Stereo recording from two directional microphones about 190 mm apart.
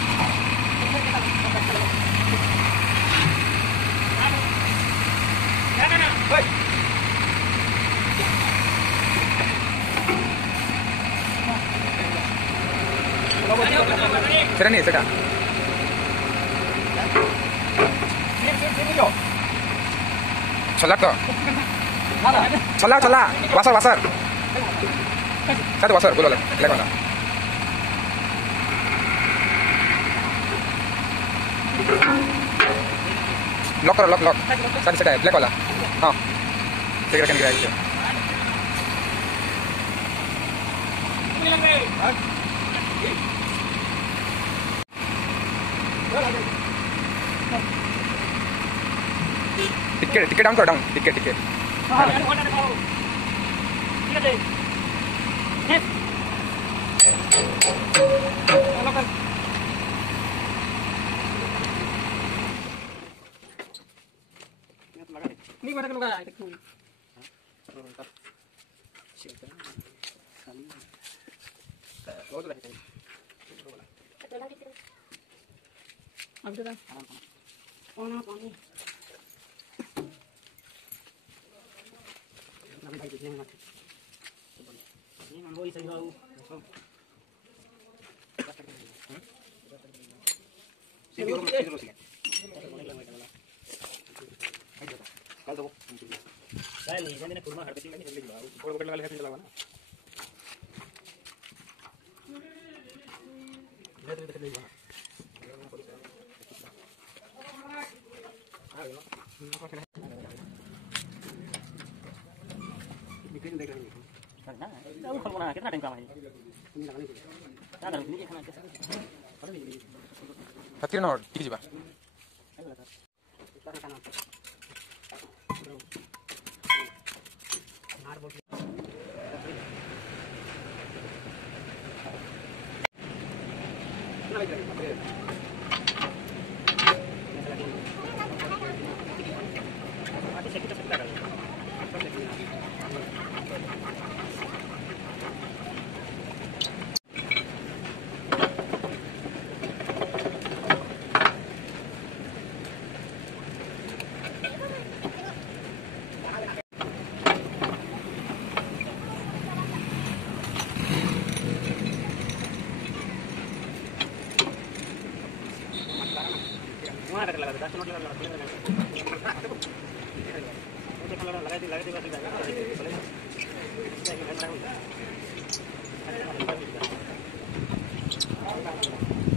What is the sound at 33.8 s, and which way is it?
Speech, 20° right (ahead or behind).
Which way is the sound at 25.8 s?
15° right (ahead or behind).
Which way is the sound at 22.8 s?
15° right (ahead or behind).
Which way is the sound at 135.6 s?
20° right (ahead or behind).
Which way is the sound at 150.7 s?
15° right (ahead or behind).